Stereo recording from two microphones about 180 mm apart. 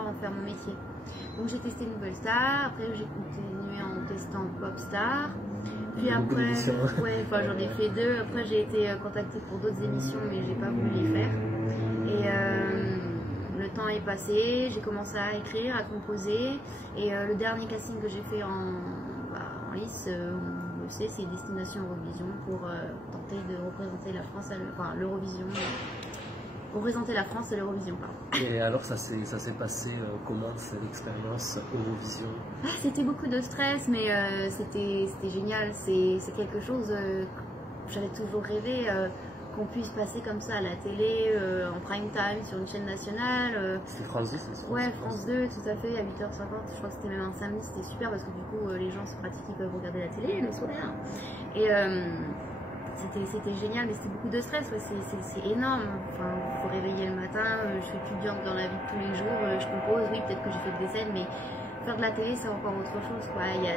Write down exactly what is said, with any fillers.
en faire mon métier. Donc j'ai testé Nouvelle Star, après j'ai continué en testant Popstar. Puis après, ouais, enfin j'en ai fait deux. Après j'ai été contactée pour d'autres émissions, mais j'ai pas voulu les faire. Et euh, le temps est passé, j'ai commencé à écrire, à composer. Et euh, le dernier casting que j'ai fait en, bah, en lice, euh, on le sait, c'est Destination Eurovision pour euh, tenter de représenter la France, à enfin l'Eurovision. Représenter la France à l'Eurovision, pardon. Et alors ça s'est passé euh, comment cette expérience Eurovision? C'était beaucoup de stress, mais euh, c'était génial. C'est quelque chose euh, que j'avais toujours rêvé, euh, qu'on puisse passer comme ça à la télé, euh, en prime time, sur une chaîne nationale. Euh, c'était France deux, c'est ça? Ouais, France deux, tout à fait, à huit heures cinquante. Je crois que c'était même un samedi, c'était super parce que du coup, euh, les gens se pratiquent, ils peuvent regarder la télé le soir. Et euh, c'était génial, mais c'était beaucoup de stress, ouais, c'est énorme. Enfin, il faut réveiller le matin, euh, je suis étudiante dans la vie de tous les jours, euh, je compose, oui, peut-être que j'ai fait des scènes, mais faire de la télé, c'est encore autre chose, quoi. Il y a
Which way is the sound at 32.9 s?
10° left (ahead or behind).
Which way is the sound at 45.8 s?
10° left (ahead or behind).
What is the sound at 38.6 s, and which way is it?
A woman's voice, 10° left (ahead or behind).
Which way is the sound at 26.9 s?
10° left (ahead or behind).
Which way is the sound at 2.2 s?
10° left (ahead or behind).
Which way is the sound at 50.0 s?
10° left (ahead or behind).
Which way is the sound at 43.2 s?
10° left (ahead or behind).